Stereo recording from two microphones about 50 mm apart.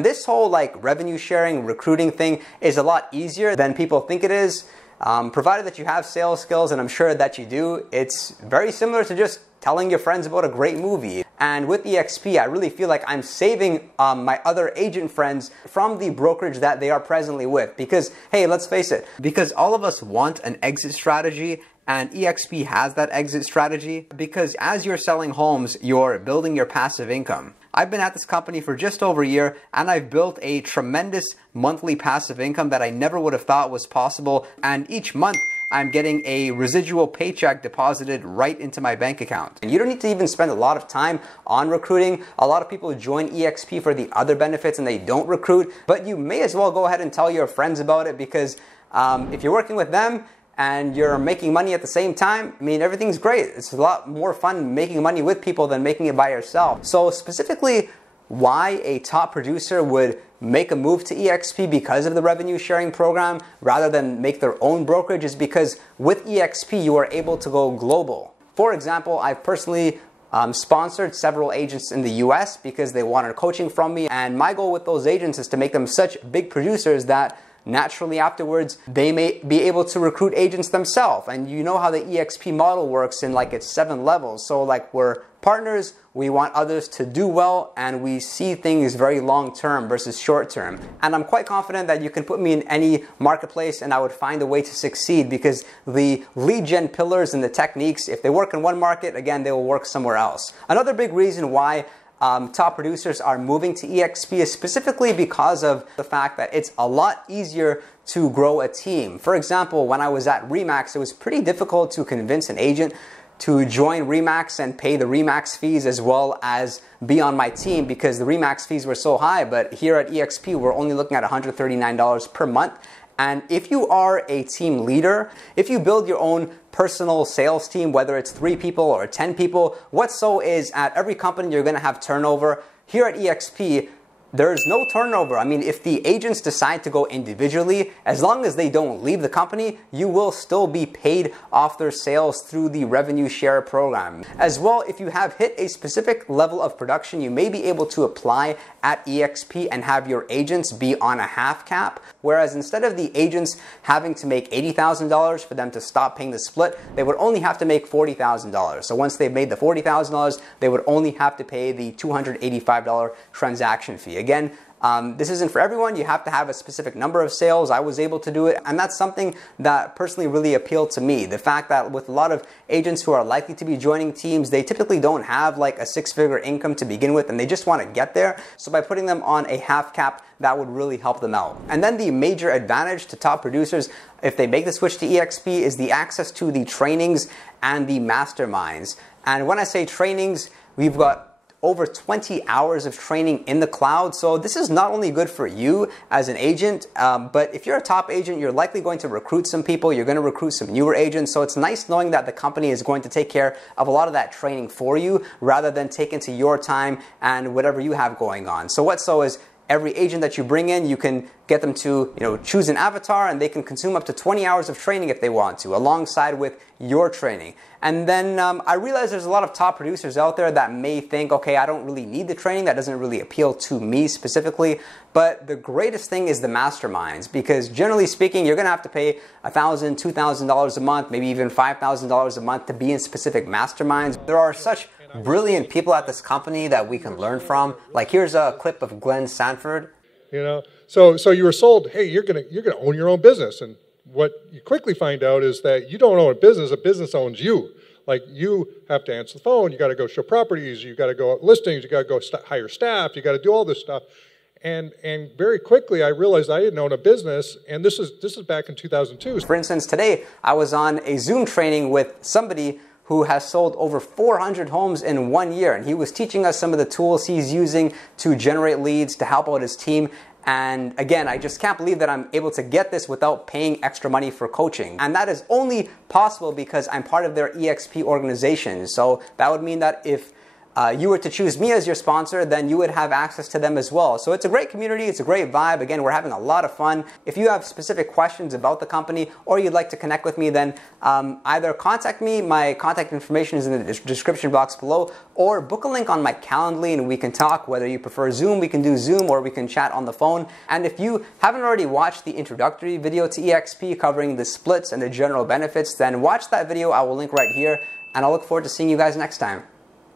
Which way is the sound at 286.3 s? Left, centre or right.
Centre.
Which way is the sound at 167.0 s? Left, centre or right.
Centre.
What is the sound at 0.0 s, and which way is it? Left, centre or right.
Speech, centre.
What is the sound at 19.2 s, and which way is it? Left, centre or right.
Speech, right.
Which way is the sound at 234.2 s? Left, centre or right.
Right.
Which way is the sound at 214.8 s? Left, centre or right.
Centre.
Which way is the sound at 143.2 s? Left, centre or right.
Centre.